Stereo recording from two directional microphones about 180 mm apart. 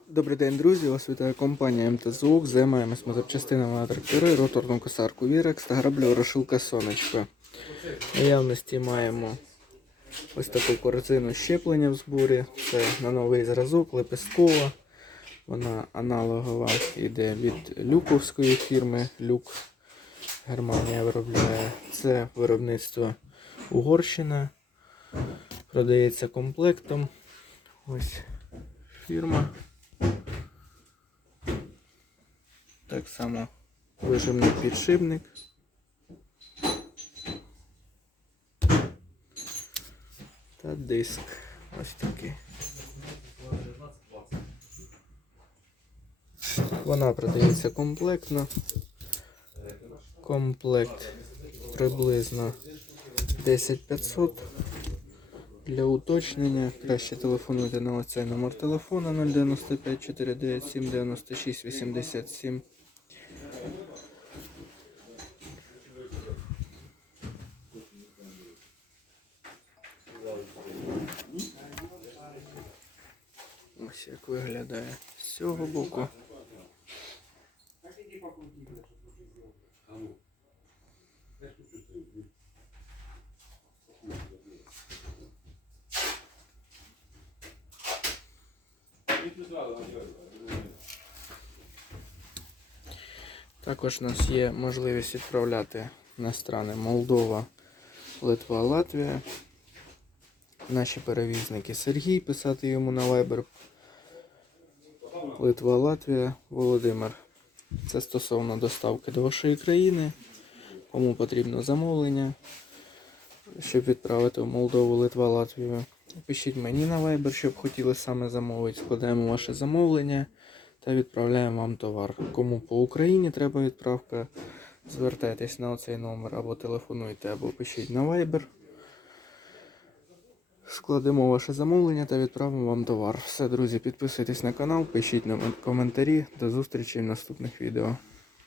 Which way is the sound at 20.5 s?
25° left (ahead or behind).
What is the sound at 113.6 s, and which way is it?
Speech, 15° left (ahead or behind).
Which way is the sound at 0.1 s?
15° left (ahead or behind).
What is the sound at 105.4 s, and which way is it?
Speech, 15° left (ahead or behind).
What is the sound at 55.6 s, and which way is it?
Speech, 25° left (ahead or behind).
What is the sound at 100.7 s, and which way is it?
Speech, 20° left (ahead or behind).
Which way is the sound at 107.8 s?
25° left (ahead or behind).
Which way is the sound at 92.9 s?
30° left (ahead or behind).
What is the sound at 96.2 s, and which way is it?
Speech, 30° left (ahead or behind).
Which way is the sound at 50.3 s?
25° left (ahead or behind).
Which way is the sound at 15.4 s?
15° left (ahead or behind).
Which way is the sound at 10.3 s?
15° left (ahead or behind).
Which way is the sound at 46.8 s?
15° left (ahead or behind).